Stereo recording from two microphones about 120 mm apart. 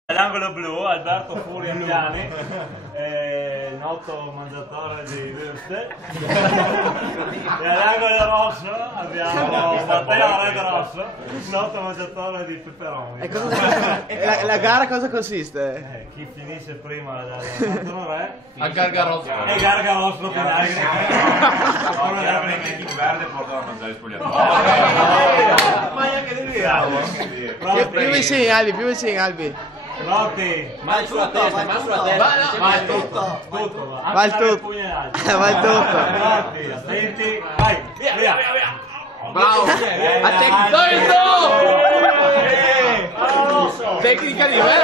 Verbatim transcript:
L'angolo blu, Alberto Furia Piani, eh, noto mangiatore di würste. E all'angolo rosso abbiamo Matteo Regrosso, noto mangiatore di peperoni. E cosa, la, la gara cosa consiste? Eh, chi finisce prima dall'altro re a Gargarozzo e Gargarozzo finale. Chiaramente chi perde porta da mangiare spogliatoio. Ma neanche di via. Più vicini Albi, più vicini Albi. Pronti? Vai sulla testa, vai sulla testa. Vai tutto. Tutto, va. Va il tutto. Va il tutto. Pronti, attenti. Vai, via, via, via. Bravo. Attento. Tecnica diversa.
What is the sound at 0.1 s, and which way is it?
A man's voice, 10° left (ahead or behind).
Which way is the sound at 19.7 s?
20° right (ahead or behind).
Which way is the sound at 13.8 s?
20° right (ahead or behind).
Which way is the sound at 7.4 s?
30° right (ahead or behind).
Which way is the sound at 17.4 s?
20° right (ahead or behind).